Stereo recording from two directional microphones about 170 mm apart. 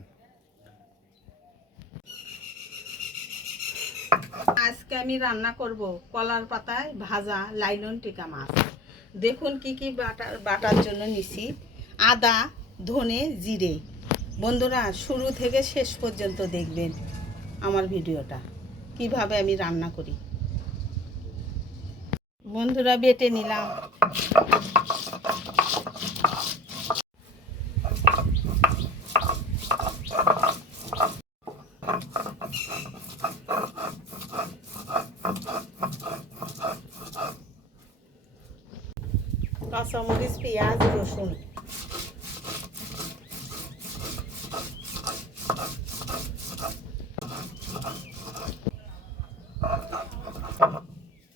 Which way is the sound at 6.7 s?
20° right (ahead or behind).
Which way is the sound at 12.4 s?
Centre (ahead or behind).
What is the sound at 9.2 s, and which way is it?
A woman's voice, 15° right (ahead or behind).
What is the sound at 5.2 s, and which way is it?
A woman's voice, 15° right (ahead or behind).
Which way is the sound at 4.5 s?
50° right (ahead or behind).